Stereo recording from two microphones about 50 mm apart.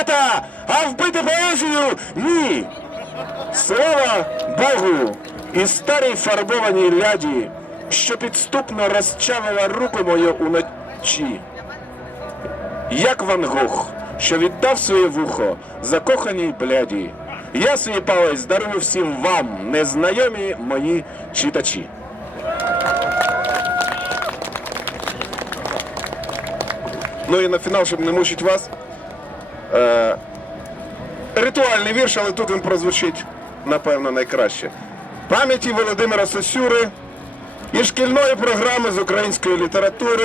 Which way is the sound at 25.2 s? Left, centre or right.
Left.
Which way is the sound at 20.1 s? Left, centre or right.
Left.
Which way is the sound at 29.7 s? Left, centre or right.
Left.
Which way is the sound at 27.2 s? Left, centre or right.
Left.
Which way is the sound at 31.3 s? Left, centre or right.
Left.